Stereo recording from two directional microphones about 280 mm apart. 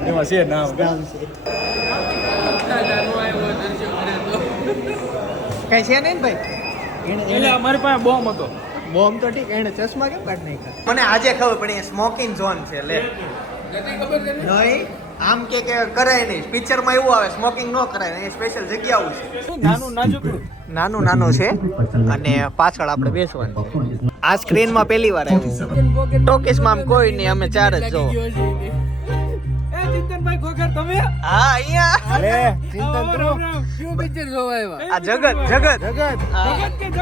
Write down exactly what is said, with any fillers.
Demasiado, ¿no? કઈ છે નહીં ભાઈ એટલે અમારી પાસે બોમ્બ હતો બોમ્બ તો ઠીક એને ચશ્મા કેમ કાઢ નાખ્યા મને આજે ખબર પડી સ્મોકિંગ ઝોન છે લે નહીં આમ કે કે કરાય નહીં પિક્ચરમાં એવું આવે સ્મોકિંગ ન કરાય એ સ્પેશિયલ જગ્યાઓ છે નાનું નાજુકડું નાનું નાનું છે અને પાછળ આપણે બેસવાનું આ સ્ક્રીનમાં પહેલી વાર આવ્યું ટોકીસમાં આમ કોઈ નહીં અમે ચાર જ જો ચિંતનભાઈ ખોખર તમે હા અહીંયા અરે ચિંતન તું ક્યુ પિક્ચર જોવા આવ્યા આ જગત જગત જગત જગત કે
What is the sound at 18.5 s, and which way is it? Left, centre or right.
Speech, centre.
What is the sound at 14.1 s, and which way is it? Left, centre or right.
A man's voice, left.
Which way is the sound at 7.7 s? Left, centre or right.
Centre.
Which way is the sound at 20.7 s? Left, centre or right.
Centre.